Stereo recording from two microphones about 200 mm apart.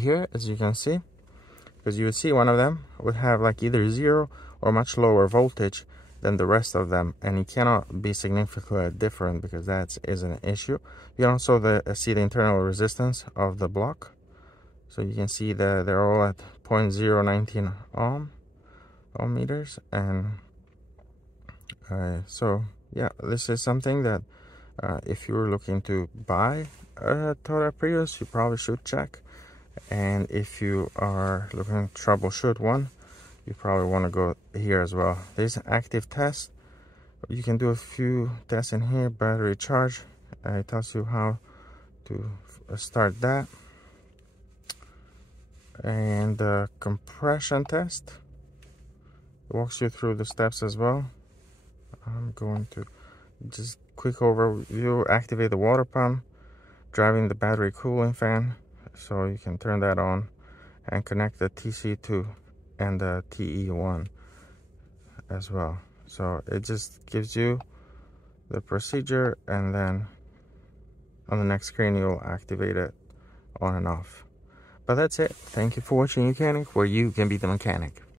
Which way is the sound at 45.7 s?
20° left (ahead or behind).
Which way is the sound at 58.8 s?
15° left (ahead or behind).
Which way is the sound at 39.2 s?
20° left (ahead or behind).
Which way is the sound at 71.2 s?
15° left (ahead or behind).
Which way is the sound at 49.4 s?
20° left (ahead or behind).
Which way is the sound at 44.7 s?
20° left (ahead or behind).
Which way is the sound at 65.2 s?
15° left (ahead or behind).